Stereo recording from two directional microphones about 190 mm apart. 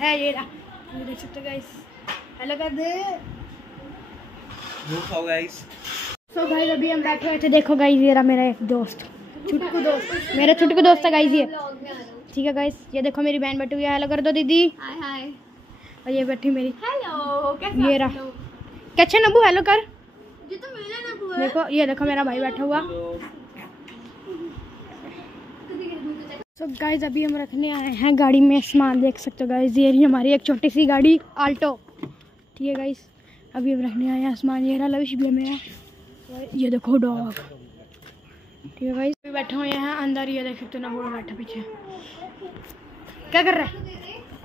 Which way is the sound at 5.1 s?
10° right (ahead or behind).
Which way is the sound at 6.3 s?
15° left (ahead or behind).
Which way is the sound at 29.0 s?
15° left (ahead or behind).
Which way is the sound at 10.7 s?
Centre (ahead or behind).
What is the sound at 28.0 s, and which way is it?
Speech, 35° left (ahead or behind).